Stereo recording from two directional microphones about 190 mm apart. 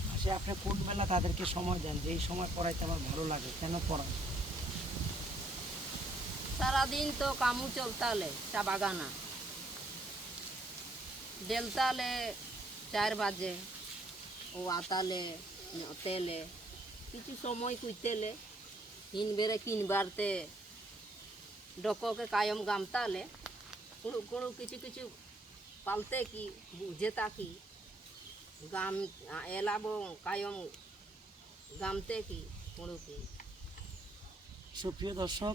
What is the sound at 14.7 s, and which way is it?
Speech, 20° left (ahead or behind).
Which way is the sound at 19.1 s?
20° left (ahead or behind).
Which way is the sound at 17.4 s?
35° left (ahead or behind).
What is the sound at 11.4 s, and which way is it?
Speech, centre (ahead or behind).